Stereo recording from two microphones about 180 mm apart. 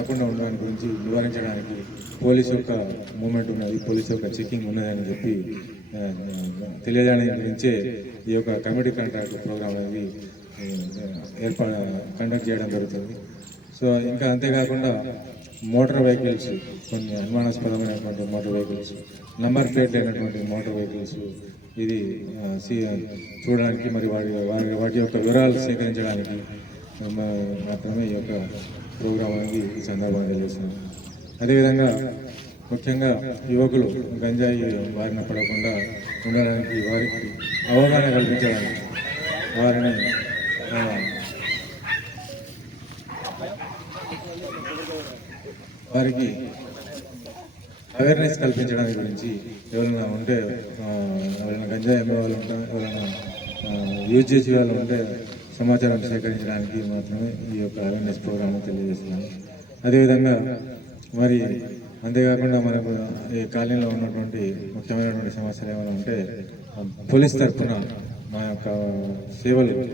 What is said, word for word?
కాకుండా ఉండడానికి గురించి నివారించడానికి పోలీస్ యొక్క మూమెంట్ ఉన్నది, పోలీస్ యొక్క చెకింగ్ ఉన్నదని చెప్పి తెలియజేయడానికి గురించే ఈ యొక్క కమ్యూనిటీ కాంట్రాక్ట్ ప్రోగ్రామ్ అనేది ఏర్పా కండక్ట్ చేయడం జరుగుతుంది. సో ఇంకా అంతేకాకుండా మోటార్ వెహికల్స్, కొన్ని అనుమానాస్పదమైనటువంటి మోటార్ వెహికల్స్, నంబర్ ప్లేట్ లేనటువంటి మోటార్ వెహికల్స్ ఇది చూడడానికి మరి వాటి వాటి వాటి యొక్క వివరాలు సేకరించడానికి మాత్రమే ఈ యొక్క ప్రోగ్రాం అనేది ఈ సందర్భంగా తెలియజేస్తున్నాం. అదేవిధంగా ముఖ్యంగా యువకులు గంజాయి బారిన పడకుండా ఉండడానికి వారికి అవగాహన కల్పించడానికి వారిని వారికి అవేర్నెస్ కల్పించడానికి గురించి ఎవరైనా ఉంటే ఎవరైనా గంజాయి అమ్మే వాళ్ళు ఉంటే ఎవరైనా యూజ్ చేసే వాళ్ళు ఉంటే సమాచారం సేకరించడానికి మాత్రమే ఈ యొక్క అవేర్నెస్ ప్రోగ్రామ్ తెలియజేస్తున్నాను. అదేవిధంగా మరి అంతేకాకుండా మనకు ఈ కాలనీలో ఉన్నటువంటి ముఖ్యమైనటువంటి సమస్యలు ఏమైనా ఉంటే పోలీస్ తరఫున మా యొక్క సేవలు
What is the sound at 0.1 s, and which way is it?
A man's voice, 50° left (ahead or behind).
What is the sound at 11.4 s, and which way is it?
A man's voice, 45° left (ahead or behind).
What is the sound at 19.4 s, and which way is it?
A man's voice, 50° left (ahead or behind).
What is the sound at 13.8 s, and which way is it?
A man's voice, 45° left (ahead or behind).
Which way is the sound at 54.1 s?
50° left (ahead or behind).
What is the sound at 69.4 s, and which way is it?
A man's voice, 45° left (ahead or behind).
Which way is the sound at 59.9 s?
45° left (ahead or behind).